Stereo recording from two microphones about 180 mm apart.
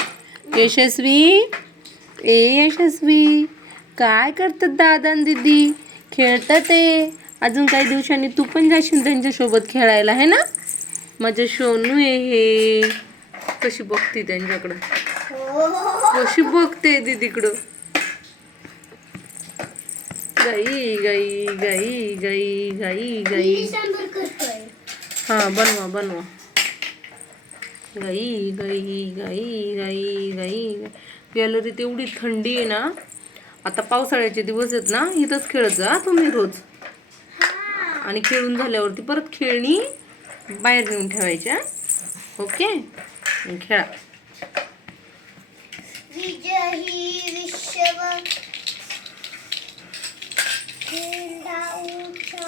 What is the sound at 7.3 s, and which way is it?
Speech, 10° right (ahead or behind).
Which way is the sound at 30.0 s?
40° right (ahead or behind).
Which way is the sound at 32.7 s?
10° left (ahead or behind).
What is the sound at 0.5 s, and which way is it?
Speech, 25° right (ahead or behind).